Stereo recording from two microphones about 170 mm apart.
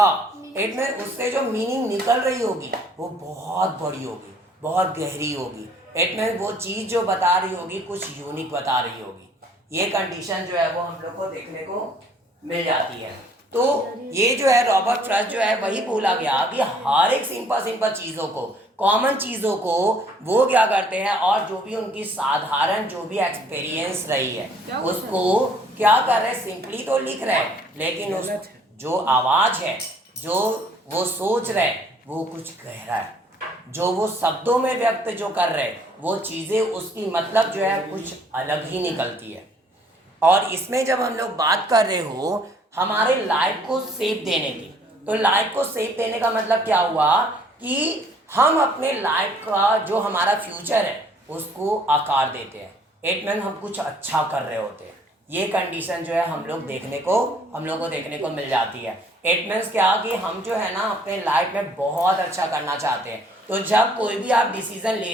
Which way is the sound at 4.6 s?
15° right (ahead or behind).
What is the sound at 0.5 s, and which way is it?
Speech, 15° right (ahead or behind).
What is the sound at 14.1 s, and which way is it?
Speech, 15° right (ahead or behind).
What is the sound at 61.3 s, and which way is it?
A woman's voice, 10° right (ahead or behind).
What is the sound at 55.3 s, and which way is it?
A woman's voice, 10° right (ahead or behind).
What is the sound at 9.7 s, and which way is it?
Speech, 15° right (ahead or behind).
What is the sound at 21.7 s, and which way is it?
A man's voice, 10° right (ahead or behind).